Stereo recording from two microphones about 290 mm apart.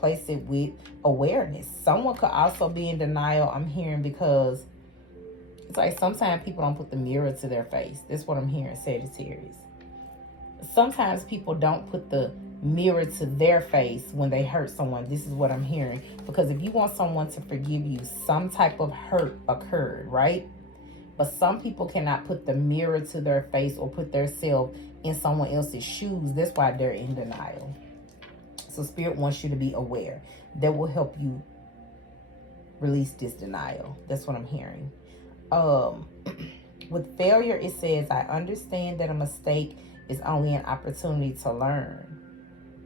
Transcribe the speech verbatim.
Place it with awareness. Someone could also be in denial, I'm hearing, because it's like sometimes people don't put the mirror to their face. That's what I'm hearing, Sagittarius. Sometimes people don't put the mirror to their face when they hurt someone. This is what I'm hearing. Because if you want someone to forgive you, some type of hurt occurred, right? But some people cannot put the mirror to their face or put themselves in someone else's shoes. That's why they're in denial. So Spirit wants you to be aware. That will help you release this denial. That's what I'm hearing. Um, with failure, it says, I understand that a mistake is only an opportunity to learn.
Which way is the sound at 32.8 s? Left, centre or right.
Centre.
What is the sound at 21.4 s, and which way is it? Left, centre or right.
Speech, centre.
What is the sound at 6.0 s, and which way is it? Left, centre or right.
Speech, centre.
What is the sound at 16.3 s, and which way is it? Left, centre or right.
Speech, centre.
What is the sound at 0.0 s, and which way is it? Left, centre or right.
Speech, centre.